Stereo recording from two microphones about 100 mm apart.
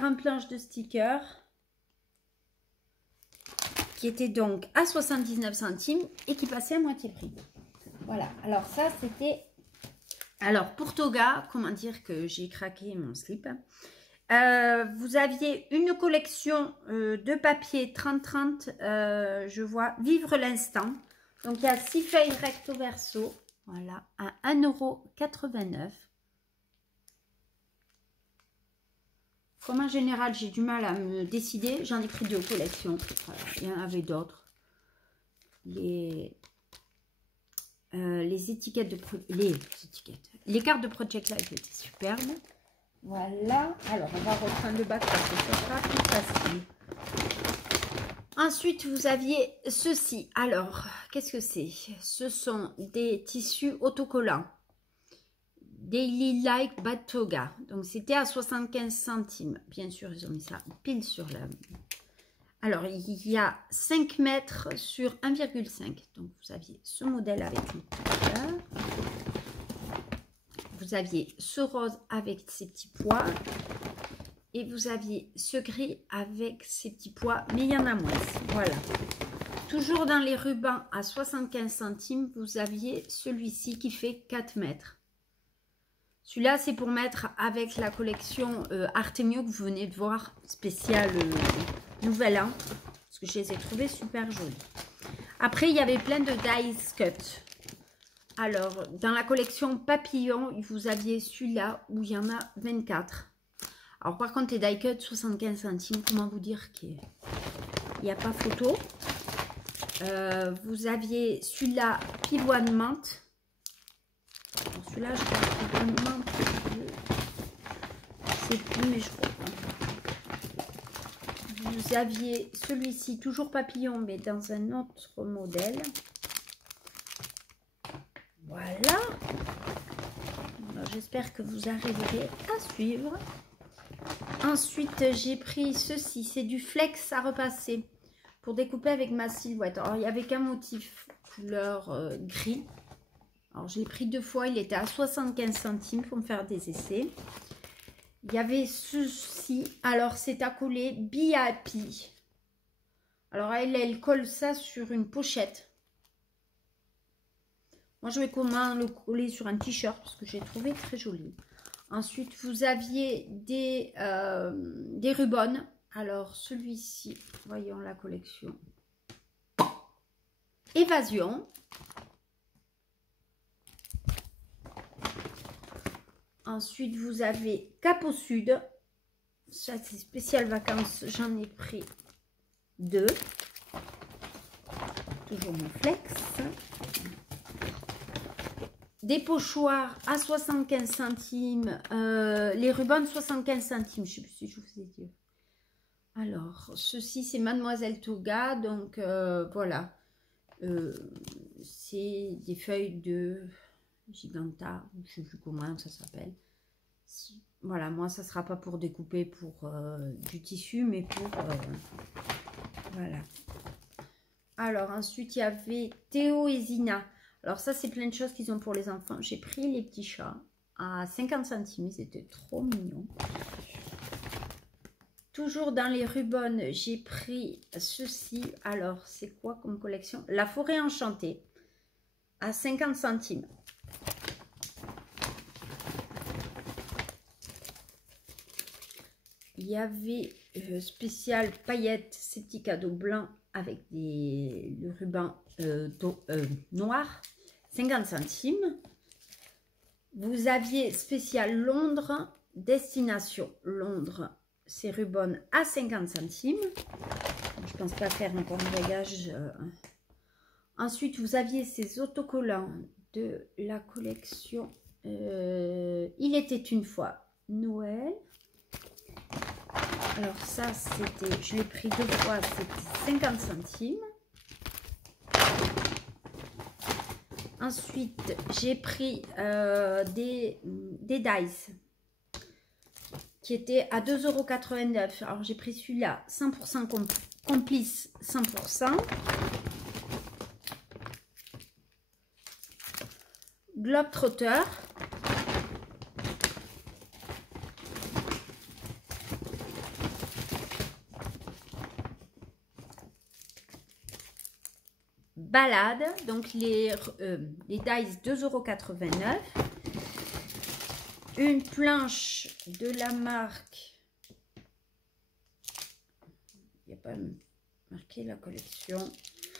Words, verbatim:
un planche de stickers qui était donc à soixante-dix-neuf centimes et qui passait à moitié prix. Voilà, alors ça c'était... Alors pour Toga, comment dire que j'ai craqué mon slip. Euh, vous aviez une collection euh, de papier trente trente, euh, je vois, Vivre l'instant. Donc il y a six feuilles recto verso, voilà, à un euro quatre-vingt-neuf. Comme en général, j'ai du mal à me décider. J'en ai pris deux collections. Voilà, il y en avait d'autres. Les, euh, les étiquettes de les étiquettes, les cartes de Project Life étaient superbes. Voilà. Alors, on va reprendre le bac parce que ça sera plus facile. Ensuite, vous aviez ceci. Alors, qu'est-ce que c'est? Ce sont des tissus autocollants. Daily Like Bad Toga. Donc, c'était à soixante-quinze centimes. Bien sûr, ils ont mis ça pile sur la... Alors, il y a cinq mètres sur un virgule cinq. Donc, vous aviez ce modèle avec les couleurs. Vous aviez ce rose avec ses petits pois. Et vous aviez ce gris avec ses petits pois. Mais il y en a moins. Voilà. Toujours dans les rubans à soixante-quinze centimes, vous aviez celui-ci qui fait quatre mètres. Celui-là, c'est pour mettre avec la collection euh, Artemio que vous venez de voir, spécial euh, Nouvel An. Parce que je les ai trouvés super jolis. Après, il y avait plein de dice cut. Alors, dans la collection Papillon, vous aviez celui-là où il y en a vingt-quatre. Alors, par contre, les die cut, soixante-quinze centimes. Comment vous dire qu'il n'y a pas photo. Euh, vous aviez celui-là, Pivoine menthe. Celui-là, je crois que c'est une menthe. Je ne sais plus, mais je crois. Vous aviez celui-ci, toujours papillon, mais dans un autre modèle. Voilà. J'espère que vous arriverez à suivre. Ensuite, j'ai pris ceci. C'est du flex à repasser pour découper avec ma silhouette. Alors, il n'y avait qu'un motif couleur euh, gris. Alors, je l'ai pris deux fois. Il était à soixante-quinze centimes pour me faire des essais. Il y avait ceci. Alors, c'est à coller Be Happy. Alors, elle, elle colle ça sur une pochette. Moi, je vais comment le coller sur un t-shirt parce que j'ai trouvé très joli. Ensuite, vous aviez des, euh, des rubans. Alors, celui-ci, voyons la collection. Évasion. Ensuite, vous avez Cap au Sud. Ça, c'est spécial vacances. J'en ai pris deux. Toujours mon flex. Des pochoirs à soixante-quinze centimes. Euh, les rubans soixante-quinze centimes. Je ne sais plus si je vous ai dit. Alors, ceci, c'est Mademoiselle Toga. Donc, euh, voilà. Euh, c'est des feuilles de Giganta. Je ne sais plus comment ça s'appelle. Voilà, moi, ça ne sera pas pour découper pour euh, du tissu, mais pour... Euh, voilà. Alors, ensuite, il y avait Théo et Zina. Alors, ça, c'est plein de choses qu'ils ont pour les enfants. J'ai pris les petits chats à cinquante centimes. C'était trop mignon. Toujours dans les rubans, j'ai pris ceci. Alors, c'est quoi comme collection? La Forêt Enchantée à cinquante centimes. Il y avait euh, spécial paillettes, ces petits cadeaux blancs avec des, le ruban euh, euh, noir, cinquante centimes. Vous aviez spécial Londres, destination Londres, ces rubans à cinquante centimes. Je ne pense pas faire encore un voyage. Euh. Ensuite, vous aviez ces autocollants de la collection euh, Il était une fois Noël. Alors ça, c'était, je l'ai pris deux fois, c'était cinquante centimes. Ensuite, j'ai pris euh, des, des dice qui étaient à deux euros quatre-vingt-neuf. Alors, j'ai pris celui-là, cent pour cent compl complice, cent pour cent. Globetrotter. Balade, donc les, euh, les dice deux euros quatre-vingt-neuf. Une planche de la marque, il n'y a pas marqué la collection.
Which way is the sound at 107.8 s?
5° left (ahead or behind).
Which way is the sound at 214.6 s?
5° left (ahead or behind).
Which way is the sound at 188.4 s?
Centre (ahead or behind).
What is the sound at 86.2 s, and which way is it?
Speech, 5° left (ahead or behind).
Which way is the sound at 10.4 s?
Centre (ahead or behind).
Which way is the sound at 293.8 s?
Centre (ahead or behind).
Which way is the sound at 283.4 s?
5° left (ahead or behind).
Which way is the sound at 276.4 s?
Centre (ahead or behind).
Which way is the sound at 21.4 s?
15° left (ahead or behind).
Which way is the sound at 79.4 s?
5° right (ahead or behind).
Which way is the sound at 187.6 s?
15° right (ahead or behind).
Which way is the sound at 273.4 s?
10° right (ahead or behind).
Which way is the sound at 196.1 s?
Centre (ahead or behind).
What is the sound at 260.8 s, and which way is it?
A woman's voice, centre (ahead or behind).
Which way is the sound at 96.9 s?
5° left (ahead or behind).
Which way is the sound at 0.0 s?
5° right (ahead or behind).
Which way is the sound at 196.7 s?
5° left (ahead or behind).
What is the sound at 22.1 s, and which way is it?
Speech, 10° right (ahead or behind).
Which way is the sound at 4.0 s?
Centre (ahead or behind).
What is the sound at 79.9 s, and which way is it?
Speech, centre (ahead or behind).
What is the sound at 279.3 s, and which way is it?
Speech, centre (ahead or behind).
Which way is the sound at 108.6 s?
5° right (ahead or behind).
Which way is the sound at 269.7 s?
Centre (ahead or behind).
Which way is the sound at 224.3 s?
15° right (ahead or behind).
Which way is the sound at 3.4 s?
20° right (ahead or behind).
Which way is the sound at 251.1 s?
5° left (ahead or behind).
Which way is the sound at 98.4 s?
5° left (ahead or behind).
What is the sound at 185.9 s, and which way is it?
Speech, 10° left (ahead or behind).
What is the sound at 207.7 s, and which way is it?
Speech, 5° right (ahead or behind).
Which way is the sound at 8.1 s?
80° left.